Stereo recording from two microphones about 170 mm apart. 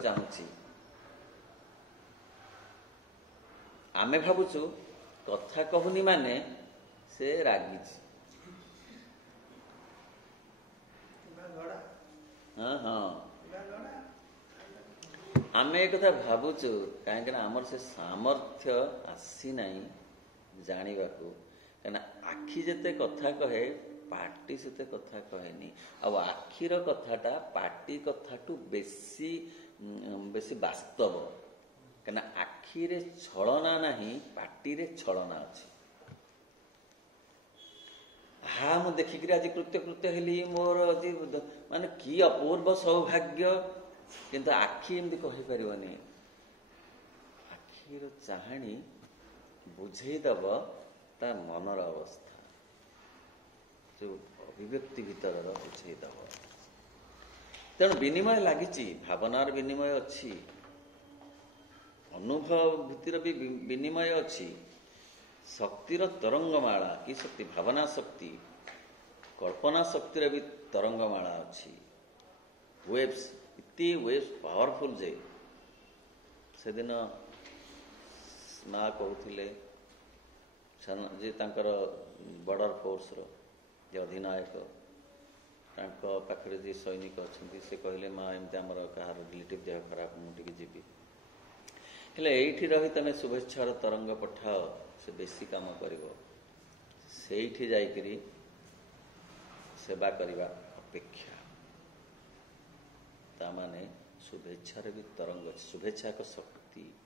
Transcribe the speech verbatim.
ଚାହୁଁଛି। ଆମେ ଭାବୁଛୁ କଥା କହୁନି ମାନେ ସେ ରାଗିଛି। ହଁ ହଁ ଆମେ ଏ କଥା ଭାବୁଛୁ କାହିଁକିନା ଆମର ସେ ସାମର୍ଥ୍ୟ ଆସିନାହିଁ ଜାଣିବାକୁ। କାହିଁକିନା ଆଖି ଯେତେ କଥା କହେ ପାଟି ସେତେ କଥା କହେନି। ଆଉ ଆଖିର କଥାଟା ପାଟି କଥାଠୁ ବେଶୀ ବେଶୀ ବାସ୍ତବ। କାହିଁକିନା ଆଖିରେ ଛଳନା ନାହିଁ, ପାଟିରେ ଛଳନା ଅଛି। ହଁ ମୁଁ ଦେଖିକିରି ଆଜି କୃତ୍ୟ କୃତ୍ୟ ହେଲି, ମୋର ଆଜି ମାନେ କି ଅପୂର୍ବ ସୌଭାଗ୍ୟ। କିନ୍ତୁ ଆଖି ଏମିତି କହିପାରିବନି। ଆଖିର ଚାହାଣୀ ବୁଝେଇଦବ ତା ମନର ଅବସ୍ଥା, ଯୋଉ ଅଭିବ୍ୟକ୍ତି ଭିତରର ବୁଝେଇଦବ। ତେଣୁ ବିନିମୟ ଲାଗିଛି, ଭାବନାର ବିନିମୟ ଅଛି, ଅନୁଭୂତିର ବି ବିନିମୟ ଅଛି। ଶକ୍ତିର ତରଙ୍ଗମାଳା, କି ଶକ୍ତି? ଭାବନା ଶକ୍ତି, କଳ୍ପନା ଶକ୍ତିର ବି ତରଙ୍ଗମାଳା ଅଛି। ୱେଭ୍ସ, ଇତି ୱେଭ୍ସ ପାୱାରଫୁଲ ଯେ ସେଦିନ ମା କହୁଥିଲେ ଯେ ତାଙ୍କର ବର୍ଡର ଫୋର୍ସର ଯେ ଅଧିନାୟକ, ତାଙ୍କ ପାଖରେ ଯିଏ ସୈନିକ ଅଛନ୍ତି, ସେ କହିଲେ ମା ଏମିତି ଆମର କାହାର ରିଲେଟିଭ୍ ଦେହ ଖରାପ, ମୁଁ ଟିକେ ଯିବି। ହେଲେ ଏଇଠି ରହି ତମେ ଶୁଭେଚ୍ଛାର ତରଙ୍ଗ ପଠାଅ, ସେ ବେଶୀ କାମ କରିବ। ସେଇଠି ଯାଇକରି ସେବା କରିବା ଅପେକ୍ଷା ତାମାନେ ଶୁଭେଚ୍ଛାର ବି ତରଙ୍ଗ ଅଛି। ଶୁଭେଚ୍ଛା ଏକ ଶକ୍ତି।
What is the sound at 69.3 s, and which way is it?
A man's voice, 40° left (ahead or behind).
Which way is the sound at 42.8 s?
40° left (ahead or behind).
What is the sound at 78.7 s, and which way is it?
A man's voice, 40° left (ahead or behind).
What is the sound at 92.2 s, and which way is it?
A man's voice, 40° left (ahead or behind).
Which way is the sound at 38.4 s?
40° left (ahead or behind).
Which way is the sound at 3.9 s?
35° left (ahead or behind).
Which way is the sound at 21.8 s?
40° left (ahead or behind).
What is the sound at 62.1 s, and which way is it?
A man's voice, 40° left (ahead or behind).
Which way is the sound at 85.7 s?
40° left (ahead or behind).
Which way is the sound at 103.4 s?
40° left (ahead or behind).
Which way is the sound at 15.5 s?
40° left (ahead or behind).